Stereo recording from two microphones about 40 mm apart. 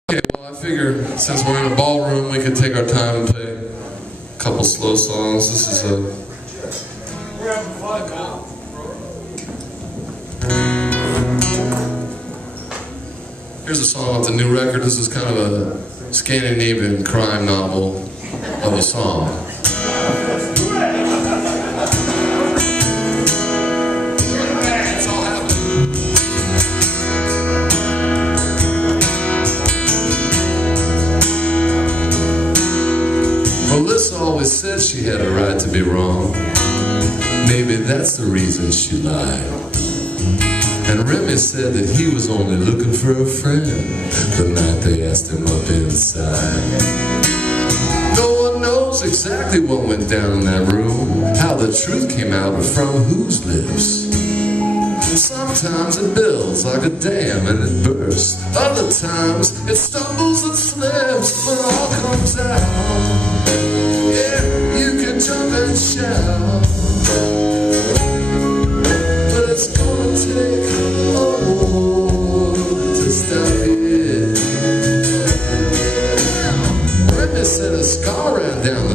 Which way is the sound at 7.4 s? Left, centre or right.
Centre.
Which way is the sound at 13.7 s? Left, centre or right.
Left.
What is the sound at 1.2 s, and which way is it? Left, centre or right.
A man's voice, left.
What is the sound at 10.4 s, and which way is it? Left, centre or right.
Music, left.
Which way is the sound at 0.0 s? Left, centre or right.
Left.